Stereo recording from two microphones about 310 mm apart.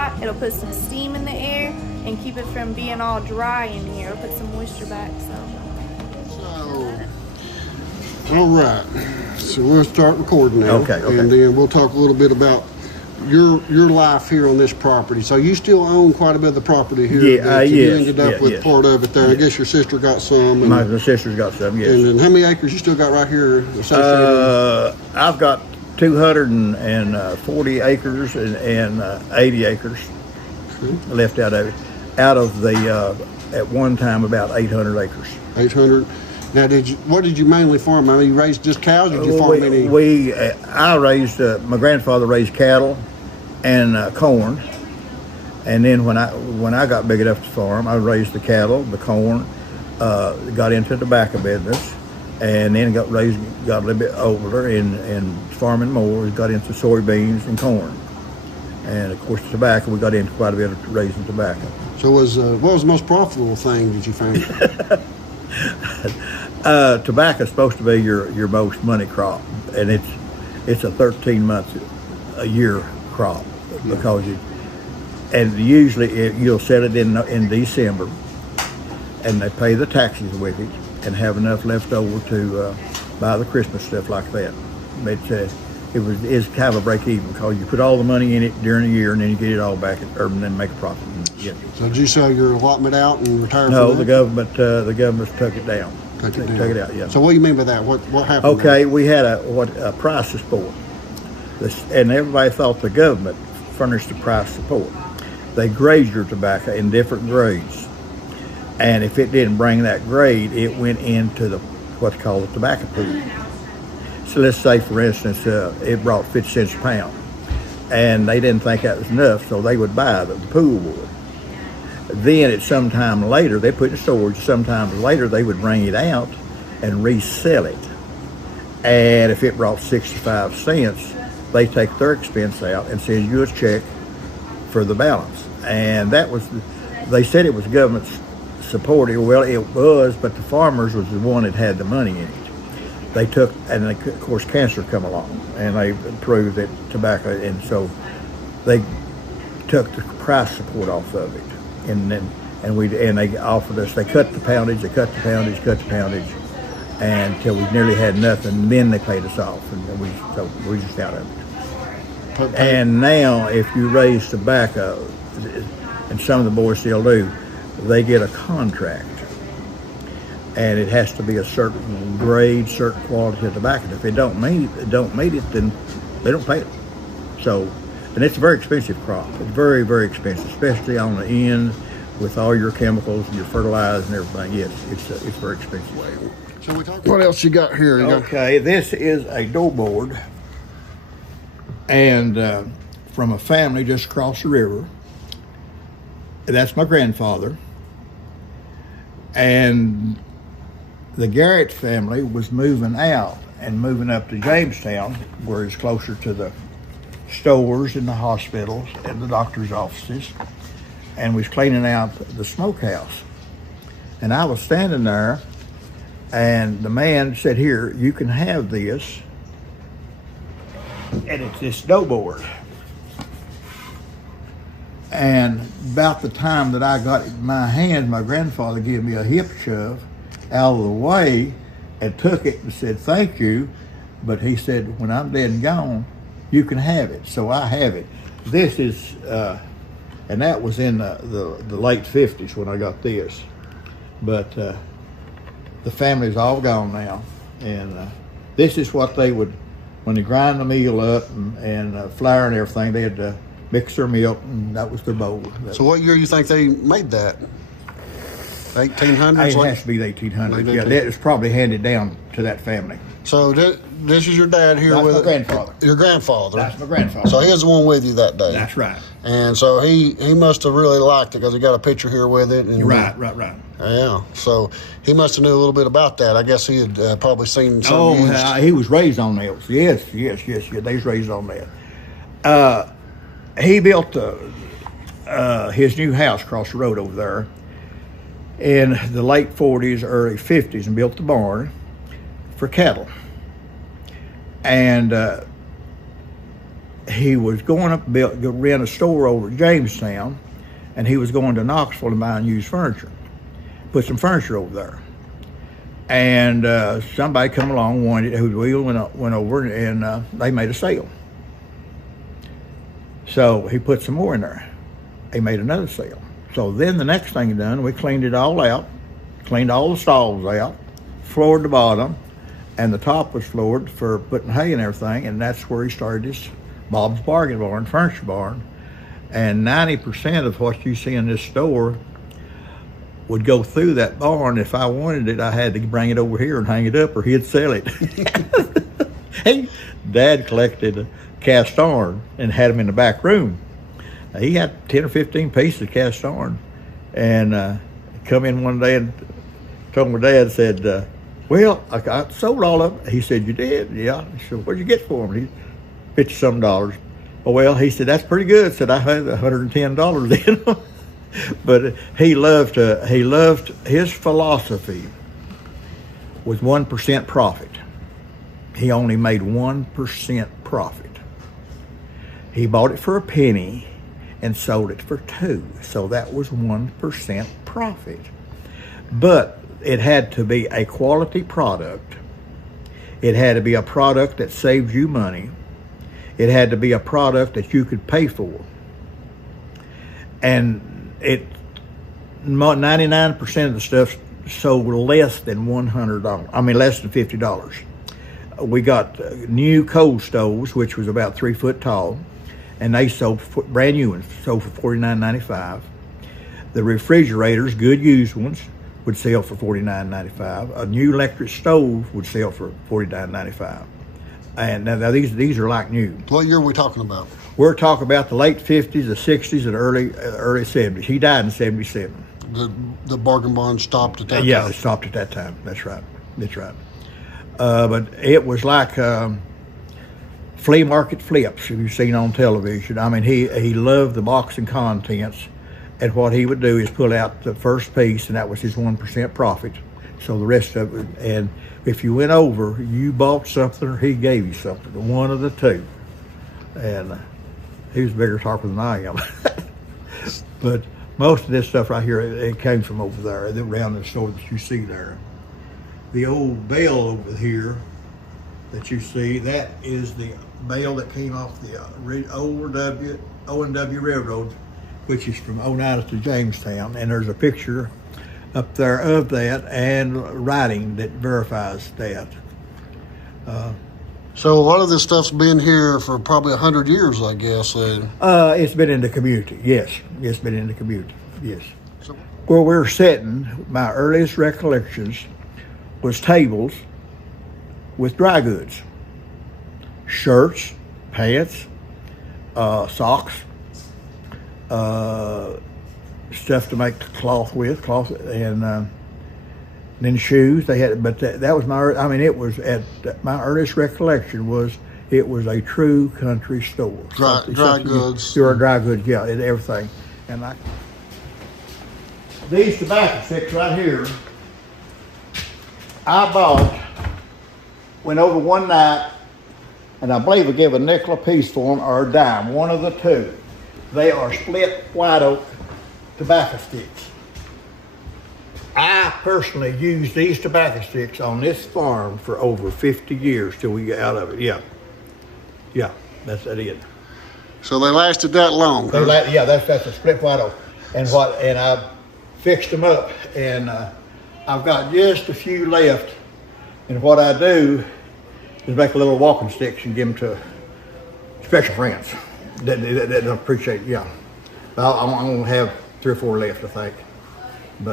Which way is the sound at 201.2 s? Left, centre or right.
Centre.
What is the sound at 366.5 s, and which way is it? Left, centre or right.
Speech, centre.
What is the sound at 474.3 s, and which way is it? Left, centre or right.
Speech, centre.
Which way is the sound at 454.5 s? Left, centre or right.
Left.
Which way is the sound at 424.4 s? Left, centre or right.
Centre.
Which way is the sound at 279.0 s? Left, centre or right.
Centre.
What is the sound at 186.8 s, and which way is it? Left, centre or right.
Speech, left.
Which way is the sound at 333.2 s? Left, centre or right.
Centre.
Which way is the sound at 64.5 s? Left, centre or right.
Centre.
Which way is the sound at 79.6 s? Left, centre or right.
Centre.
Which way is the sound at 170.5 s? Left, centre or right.
Centre.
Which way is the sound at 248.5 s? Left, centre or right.
Centre.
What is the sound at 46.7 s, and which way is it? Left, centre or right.
Speech, centre.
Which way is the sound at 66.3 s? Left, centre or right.
Centre.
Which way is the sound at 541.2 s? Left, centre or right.
Centre.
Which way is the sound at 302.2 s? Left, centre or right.
Centre.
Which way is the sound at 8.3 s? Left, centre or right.
Left.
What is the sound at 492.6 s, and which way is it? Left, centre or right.
Speech, centre.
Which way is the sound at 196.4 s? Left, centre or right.
Left.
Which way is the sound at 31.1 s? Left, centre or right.
Centre.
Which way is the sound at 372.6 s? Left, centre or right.
Centre.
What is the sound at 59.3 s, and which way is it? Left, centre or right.
Speech, centre.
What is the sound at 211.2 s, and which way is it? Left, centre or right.
Speech, centre.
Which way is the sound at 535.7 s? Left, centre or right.
Centre.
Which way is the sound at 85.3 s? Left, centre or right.
Centre.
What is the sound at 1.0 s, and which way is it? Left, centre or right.
A woman's voice, centre.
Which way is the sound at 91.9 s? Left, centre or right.
Left.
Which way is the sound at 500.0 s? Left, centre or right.
Centre.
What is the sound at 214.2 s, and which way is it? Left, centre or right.
Speech, centre.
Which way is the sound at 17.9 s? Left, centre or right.
Left.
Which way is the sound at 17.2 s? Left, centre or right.
Centre.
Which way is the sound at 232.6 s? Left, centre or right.
Centre.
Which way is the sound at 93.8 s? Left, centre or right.
Centre.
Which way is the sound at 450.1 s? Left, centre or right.
Centre.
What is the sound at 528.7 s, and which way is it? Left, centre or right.
A man's voice, left.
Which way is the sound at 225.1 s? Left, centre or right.
Centre.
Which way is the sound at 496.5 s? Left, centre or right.
Centre.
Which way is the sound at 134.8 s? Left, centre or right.
Centre.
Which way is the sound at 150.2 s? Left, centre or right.
Centre.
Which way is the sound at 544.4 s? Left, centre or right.
Left.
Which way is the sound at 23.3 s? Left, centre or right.
Left.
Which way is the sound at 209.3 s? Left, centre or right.
Centre.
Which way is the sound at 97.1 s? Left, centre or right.
Left.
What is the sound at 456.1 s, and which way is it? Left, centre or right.
Speech, left.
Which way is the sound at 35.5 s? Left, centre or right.
Left.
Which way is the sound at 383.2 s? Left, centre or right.
Centre.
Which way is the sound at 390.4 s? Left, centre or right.
Centre.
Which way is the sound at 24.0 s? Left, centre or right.
Centre.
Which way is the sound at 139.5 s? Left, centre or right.
Centre.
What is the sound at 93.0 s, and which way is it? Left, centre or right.
Speech, left.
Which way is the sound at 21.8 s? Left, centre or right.
Left.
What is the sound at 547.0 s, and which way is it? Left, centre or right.
A man's voice, centre.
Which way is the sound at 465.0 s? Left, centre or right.
Left.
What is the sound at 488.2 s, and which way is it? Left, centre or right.
Speech, centre.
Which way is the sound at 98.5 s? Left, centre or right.
Centre.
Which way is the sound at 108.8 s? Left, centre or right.
Centre.